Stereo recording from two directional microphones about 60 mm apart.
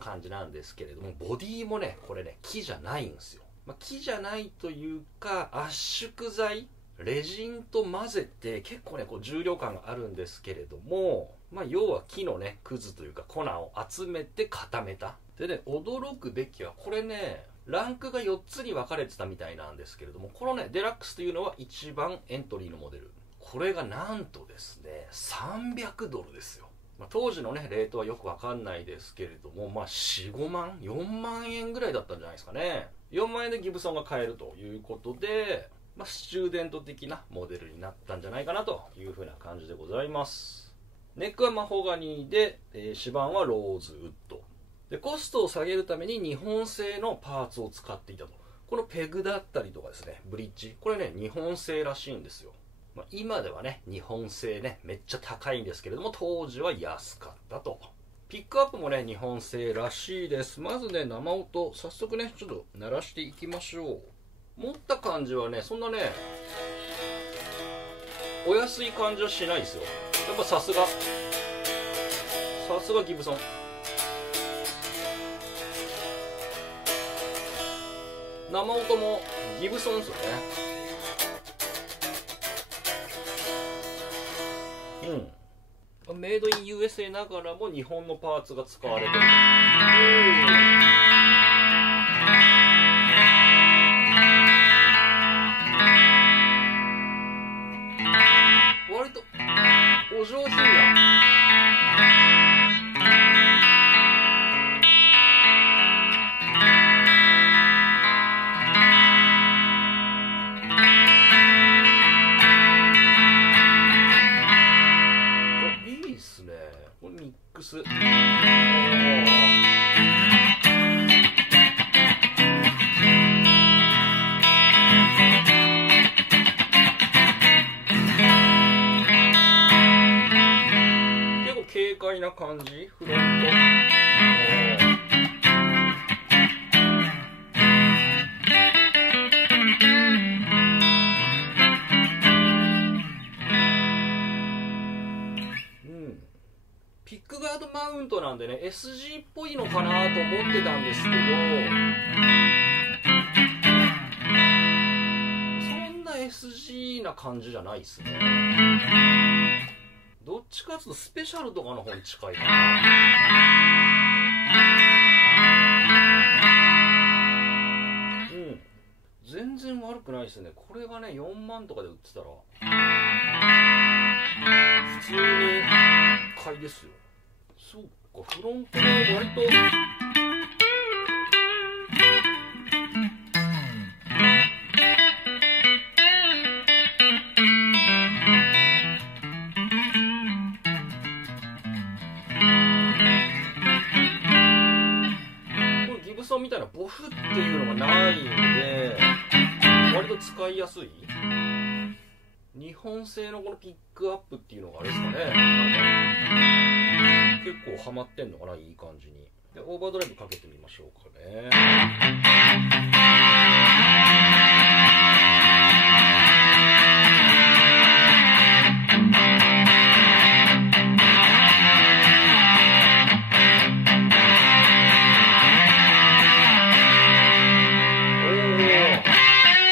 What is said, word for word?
感じなんですけれども、ボディもねこれね木じゃないんですよ。まあ、木じゃないというか圧縮材レジンと混ぜて結構ねこう重量感があるんですけれども、まあ、要は木のねくずというか粉を集めて固めた。でね驚くべきはこれねランクがよっつに分かれてたみたいなんですけれども、このねデラックスというのは一番エントリーのモデル、これがなんとですねさんびゃくドルですよ。まあ、当時のねレートはよく分かんないですけれども、まあよん、ごまんよんまんえんぐらいだったんじゃないですかね。よんまんえんでギブソンが買えるということで、まあ、スチューデント的なモデルになったんじゃないかなというふうな感じでございます。ネックはマホガニーで、えー、指板はローズウッドで、コストを下げるために日本製のパーツを使っていたと。このペグだったりとかですねブリッジ、これね日本製らしいんですよ。まあ、今ではね日本製ねめっちゃ高いんですけれども、当時は安かったと。ピックアップもね日本製らしいです。まずね生音早速ねちょっと鳴らしていきましょう。持った感じはねそんなねお安い感じはしないですよ。やっぱさすがさすがギブソン。生音もギブソンですよね。うん、メイドイン ユーエスエー ながらも日本のパーツが使われている。割とお上品なミックス。結構軽快な感じ。フロントピックガードマウントなんでね エスジー っぽいのかなと思ってたんですけど、そんな エスジー な感じじゃないですね。どっちかというとスペシャルとかの方に近いかな。うん、全然悪くないですね。これがねよんまんとかで売ってたら普通に買いですよ。そうか、フロントで割とこれギブソンみたいなボフっていうのがないんで割と使いやすい。日本製のこのピックアップっていうのがあれですかね、なんか結構ハマってんのかな、いい感じに。でオーバードライブかけてみましょうかね。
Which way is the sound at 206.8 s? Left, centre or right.
Left.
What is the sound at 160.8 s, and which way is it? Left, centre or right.
Speech, centre.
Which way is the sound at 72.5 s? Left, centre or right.
Centre.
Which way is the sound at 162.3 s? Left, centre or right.
Left.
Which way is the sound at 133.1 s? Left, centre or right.
Left.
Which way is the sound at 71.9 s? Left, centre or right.
Centre.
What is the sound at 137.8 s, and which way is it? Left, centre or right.
Music, left.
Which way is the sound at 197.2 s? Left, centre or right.
Left.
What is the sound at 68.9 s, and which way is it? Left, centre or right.
Speech, centre.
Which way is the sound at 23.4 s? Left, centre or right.
Centre.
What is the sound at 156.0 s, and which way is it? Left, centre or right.
Speech, centre.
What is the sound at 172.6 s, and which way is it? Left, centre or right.
Music, left.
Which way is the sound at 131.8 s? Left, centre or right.
Centre.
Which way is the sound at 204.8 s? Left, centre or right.
Left.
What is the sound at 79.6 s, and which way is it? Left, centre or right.
Speech, centre.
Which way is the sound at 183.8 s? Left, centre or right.
Left.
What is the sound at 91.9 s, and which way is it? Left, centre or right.
Music, left.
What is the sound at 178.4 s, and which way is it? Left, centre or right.
Music, left.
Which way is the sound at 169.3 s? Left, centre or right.
Centre.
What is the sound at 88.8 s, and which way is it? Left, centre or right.
Music, left.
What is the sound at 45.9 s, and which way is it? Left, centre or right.
Speech, centre.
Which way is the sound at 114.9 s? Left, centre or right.
Left.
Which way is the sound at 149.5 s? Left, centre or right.
Left.